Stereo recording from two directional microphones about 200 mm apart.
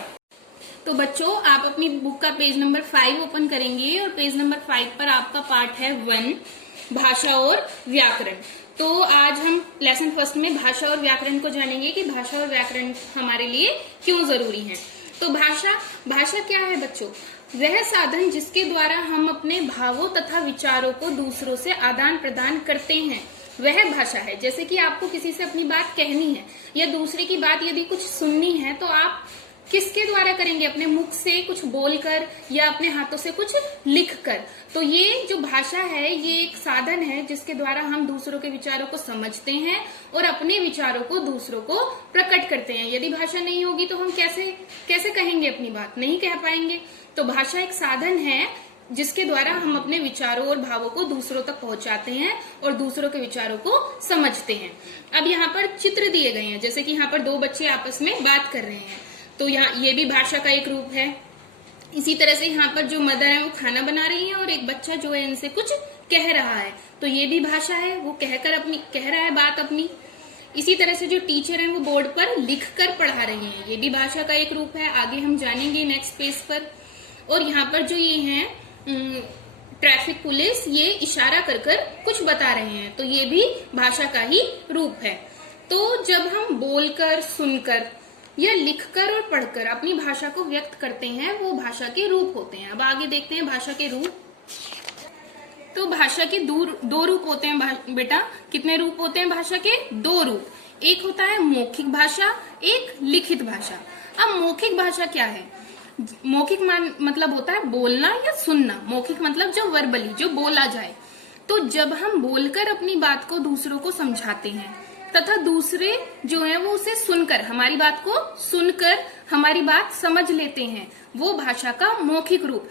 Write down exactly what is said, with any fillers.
तो बच्चों आप अपनी बुक का पेज नंबर फाइव ओपन करेंगे और पेज नंबर फाइव पर आपका पार्ट है वन, भाषा और व्याकरण। तो आज हम लेसन फर्स्ट में भाषा और व्याकरण को जानेंगे कि भाषा और व्याकरण हमारे लिए क्यों जरूरी है। तो भाषा भाषा क्या है बच्चों? वह साधन जिसके द्वारा हम अपने भावों तथा विचारों को दूसरों से आदान प्रदान करते हैं, वह भाषा है। जैसे कि आपको किसी से अपनी बात कहनी है या दूसरे की बात यदि कुछ सुननी है तो आप किसके द्वारा करेंगे? अपने मुख से कुछ बोलकर या अपने हाथों से कुछ लिखकर। तो ये जो भाषा है ये एक साधन है जिसके द्वारा हम दूसरों के विचारों को समझते हैं और अपने विचारों को दूसरों को प्रकट करते हैं। यदि भाषा नहीं होगी तो हम कैसे कैसे कहेंगे अपनी बात? नहीं कह पाएंगे। तो भाषा एक साधन है जिसके द्वारा हम अपने विचारों और भावों को दूसरों तक पहुंचाते हैं और दूसरों के विचारों को समझते हैं। अब यहाँ पर चित्र दिए गए हैं, जैसे कि यहाँ पर दो बच्चे आपस में बात कर रहे हैं, तो यहाँ ये भी भाषा का एक रूप है। इसी तरह से यहाँ पर जो मदर है वो खाना बना रही है और एक बच्चा जो है इनसे कुछ कह रहा है, तो ये भी भाषा है, वो कहकर अपनी कह रहा है बात अपनी। इसी तरह से जो टीचर है वो बोर्ड पर लिख कर पढ़ा रहे हैं, ये भी भाषा का एक रूप है। आगे हम जानेंगे नेक्स्ट पेज पर। और यहाँ पर जो ये है ट्रैफिक पुलिस, ये इशारा कर कर कुछ बता रहे हैं, तो ये भी भाषा का ही रूप है। तो जब हम बोलकर, सुनकर या लिखकर और पढ़कर अपनी भाषा को व्यक्त करते हैं, वो भाषा के रूप होते हैं। अब आगे देखते हैं भाषा के रूप। तो भाषा के दो दो रूप होते हैं बेटा। कितने रूप होते हैं भाषा के? दो रूप। एक होता है मौखिक भाषा, एक लिखित भाषा। अब मौखिक भाषा क्या है? मौखिक मान मतलब होता है बोलना या सुनना। मौखिक मतलब जो वर्बली, जो बोला जाए। तो जब हम बोलकर अपनी बात को दूसरों को समझाते हैं तथा दूसरे जो है वो उसे सुनकर, हमारी बात को सुनकर हमारी बात समझ लेते हैं, वो भाषा का मौखिक रूप है।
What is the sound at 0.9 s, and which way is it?
A woman's voice, 40° right (ahead or behind).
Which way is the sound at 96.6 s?
35° right (ahead or behind).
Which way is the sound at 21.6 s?
50° right (ahead or behind).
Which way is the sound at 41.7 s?
50° right (ahead or behind).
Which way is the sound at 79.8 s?
45° right (ahead or behind).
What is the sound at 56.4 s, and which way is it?
A woman's voice, 45° right (ahead or behind).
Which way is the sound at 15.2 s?
45° right (ahead or behind).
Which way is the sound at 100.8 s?
35° right (ahead or behind).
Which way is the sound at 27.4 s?
45° right (ahead or behind).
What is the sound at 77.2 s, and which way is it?
A woman's voice, 45° right (ahead or behind).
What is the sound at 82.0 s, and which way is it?
A woman's voice, 45° right (ahead or behind).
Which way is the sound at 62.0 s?
45° right (ahead or behind).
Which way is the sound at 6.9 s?
45° right (ahead or behind).